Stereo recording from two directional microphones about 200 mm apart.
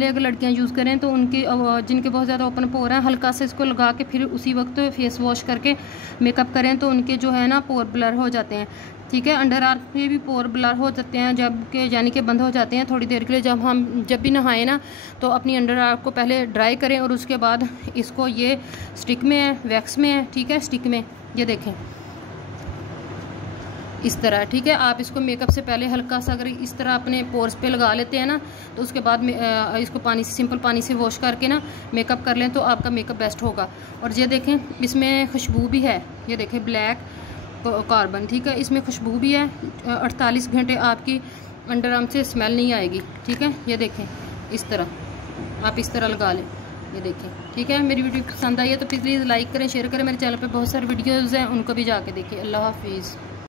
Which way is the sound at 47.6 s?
45° left (ahead or behind).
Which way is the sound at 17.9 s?
55° left (ahead or behind).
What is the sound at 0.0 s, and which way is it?
Speech, 55° left (ahead or behind).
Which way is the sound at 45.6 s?
50° left (ahead or behind).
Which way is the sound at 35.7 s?
50° left (ahead or behind).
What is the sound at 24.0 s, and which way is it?
A woman's voice, 45° left (ahead or behind).